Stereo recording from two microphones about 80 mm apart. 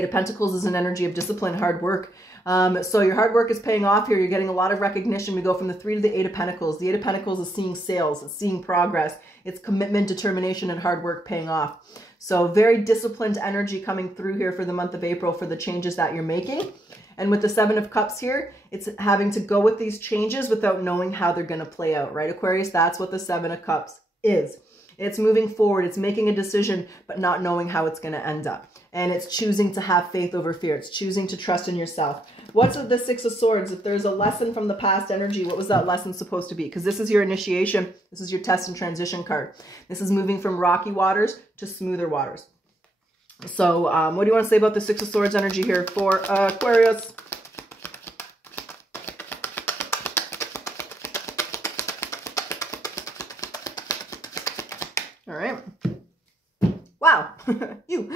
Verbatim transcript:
The Pentacles is an energy of discipline, hard work. Um, so your hard work is paying off here. You're getting a lot of recognition. We go from the three to the eight of Pentacles. The eight of Pentacles is seeing sales, it's seeing progress. It's commitment, determination, and hard work paying off. So very disciplined energy coming through here for the month of April for the changes that you're making. And with the Seven of Cups here, it's having to go with these changes without knowing how they're going to play out, right, Aquarius? That's what the Seven of Cups is. It's moving forward. It's making a decision, but not knowing how it's going to end up. And it's choosing to have faith over fear. It's choosing to trust in yourself. What's the Six of Swords? If there's a lesson from the past energy, what was that lesson supposed to be? Because this is your initiation. This is your test and transition card. This is moving from rocky waters to smoother waters. So um, what do you want to say about the Six of Swords energy here for uh, Aquarius? All right. Wow. You.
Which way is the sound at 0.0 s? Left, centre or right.
Left.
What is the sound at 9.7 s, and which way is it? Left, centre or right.
Speech, left.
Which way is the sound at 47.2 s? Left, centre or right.
Left.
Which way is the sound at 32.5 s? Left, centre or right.
Left.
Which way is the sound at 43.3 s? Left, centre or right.
Centre.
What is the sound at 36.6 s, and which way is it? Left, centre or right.
Speech, centre.